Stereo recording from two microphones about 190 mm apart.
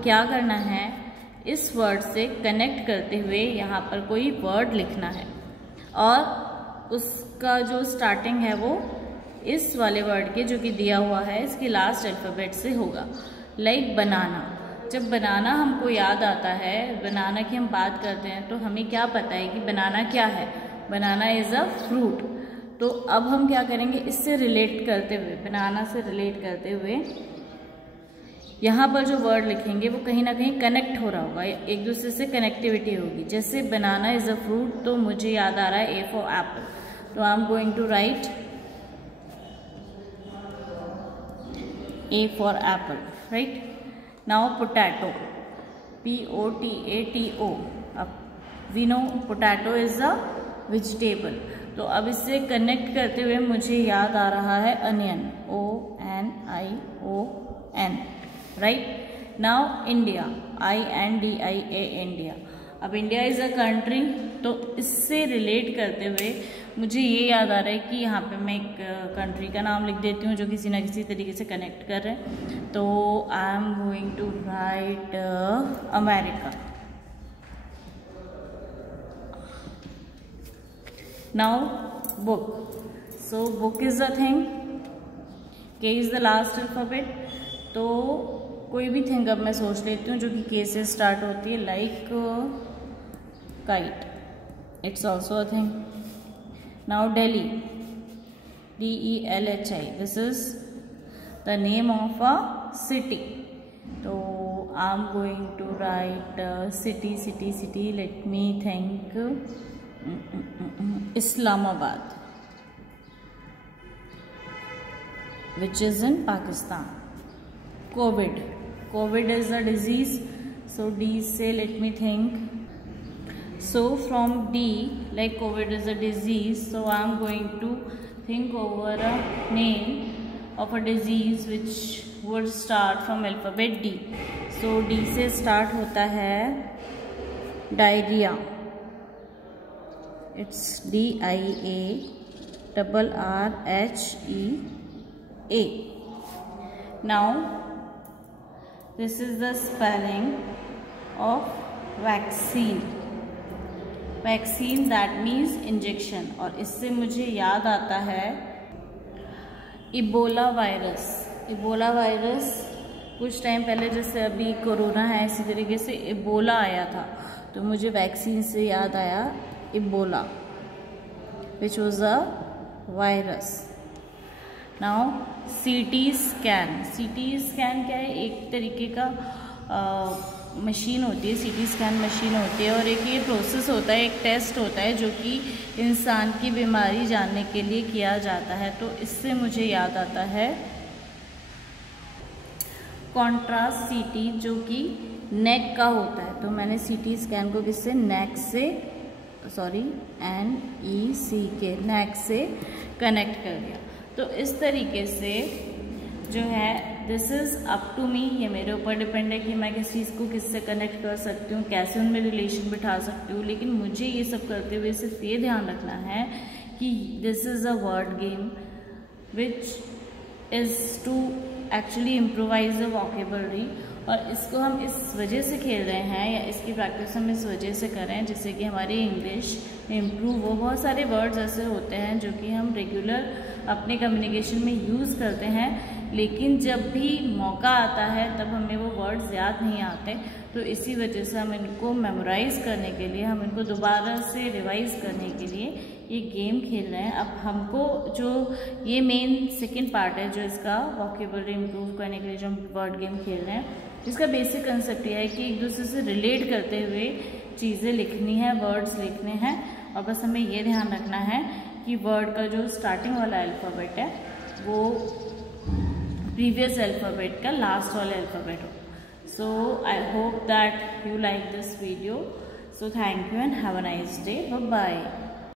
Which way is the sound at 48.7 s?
15° right (ahead or behind).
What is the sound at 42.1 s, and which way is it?
A woman's voice, 25° right (ahead or behind).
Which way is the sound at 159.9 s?
5° right (ahead or behind).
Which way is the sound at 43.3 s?
10° right (ahead or behind).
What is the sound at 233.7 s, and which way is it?
A woman's voice, 10° left (ahead or behind).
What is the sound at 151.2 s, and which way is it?
A woman's voice, 5° left (ahead or behind).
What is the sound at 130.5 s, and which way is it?
A woman's voice, 5° left (ahead or behind).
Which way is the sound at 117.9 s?
25° right (ahead or behind).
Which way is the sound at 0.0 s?
10° right (ahead or behind).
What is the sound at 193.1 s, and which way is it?
A woman's voice, 10° left (ahead or behind).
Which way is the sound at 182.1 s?
5° right (ahead or behind).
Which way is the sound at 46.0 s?
15° right (ahead or behind).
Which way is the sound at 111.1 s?
25° right (ahead or behind).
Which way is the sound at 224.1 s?
25° left (ahead or behind).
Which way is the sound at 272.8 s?
5° left (ahead or behind).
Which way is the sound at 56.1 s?
20° right (ahead or behind).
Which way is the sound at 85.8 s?
20° right (ahead or behind).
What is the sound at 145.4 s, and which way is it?
A woman's voice, 15° right (ahead or behind).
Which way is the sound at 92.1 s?
20° right (ahead or behind).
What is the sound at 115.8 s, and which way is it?
A woman's voice, 25° right (ahead or behind).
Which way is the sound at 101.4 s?
15° right (ahead or behind).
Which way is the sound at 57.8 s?
20° right (ahead or behind).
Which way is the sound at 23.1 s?
15° right (ahead or behind).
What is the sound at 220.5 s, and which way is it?
A woman's voice, 10° left (ahead or behind).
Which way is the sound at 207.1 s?
10° left (ahead or behind).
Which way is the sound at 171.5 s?
20° right (ahead or behind).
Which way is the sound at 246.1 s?
10° left (ahead or behind).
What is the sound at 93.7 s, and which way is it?
A woman's voice, 25° right (ahead or behind).